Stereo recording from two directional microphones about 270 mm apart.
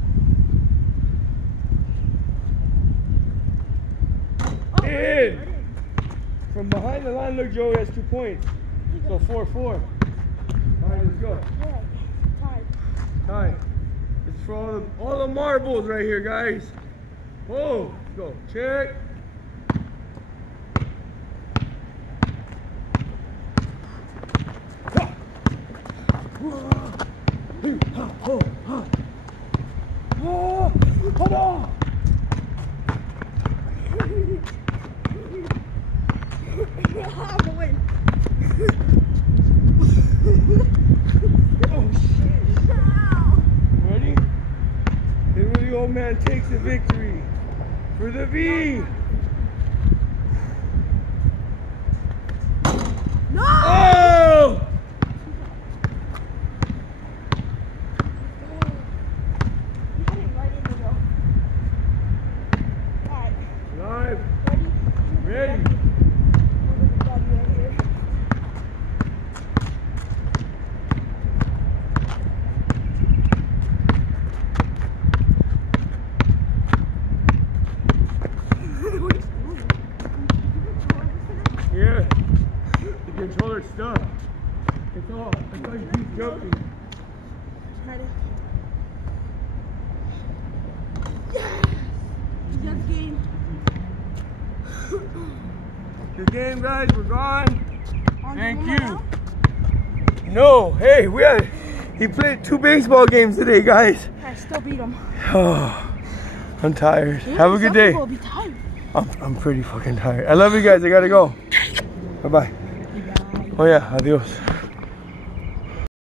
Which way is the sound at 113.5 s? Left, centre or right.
Centre.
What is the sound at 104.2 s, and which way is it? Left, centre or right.
Speech, centre.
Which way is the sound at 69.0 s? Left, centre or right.
Centre.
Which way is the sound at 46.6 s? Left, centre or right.
Centre.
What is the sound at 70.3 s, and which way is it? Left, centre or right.
Basketball bounce, centre.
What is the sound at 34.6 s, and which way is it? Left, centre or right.
Basketball bounce, centre.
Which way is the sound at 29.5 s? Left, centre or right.
Centre.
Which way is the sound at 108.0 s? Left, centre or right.
Centre.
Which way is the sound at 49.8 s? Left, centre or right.
Centre.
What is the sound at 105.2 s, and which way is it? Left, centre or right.
A man's voice, centre.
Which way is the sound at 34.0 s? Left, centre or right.
Centre.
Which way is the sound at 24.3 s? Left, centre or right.
Centre.